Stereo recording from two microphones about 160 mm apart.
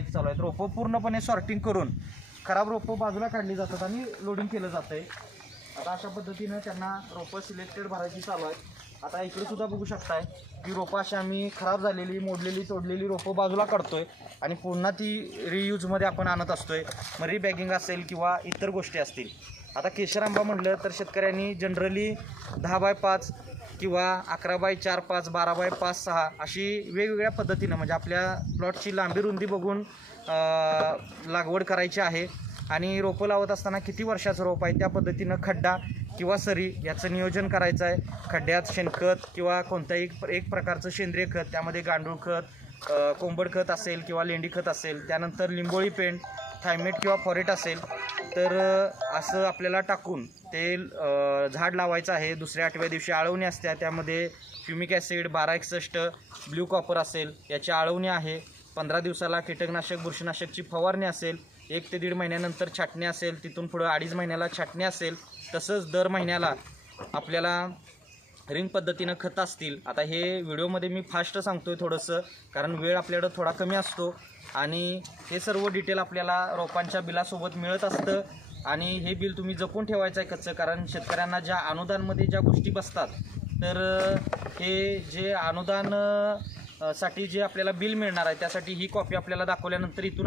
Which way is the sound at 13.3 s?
35° left (ahead or behind).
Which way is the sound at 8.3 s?
15° right (ahead or behind).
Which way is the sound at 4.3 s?
20° right (ahead or behind).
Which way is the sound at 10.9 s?
15° left (ahead or behind).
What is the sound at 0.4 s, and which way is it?
Speech, 10° right (ahead or behind).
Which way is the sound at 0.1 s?
20° right (ahead or behind).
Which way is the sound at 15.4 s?
10° left (ahead or behind).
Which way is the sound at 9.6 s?
5° right (ahead or behind).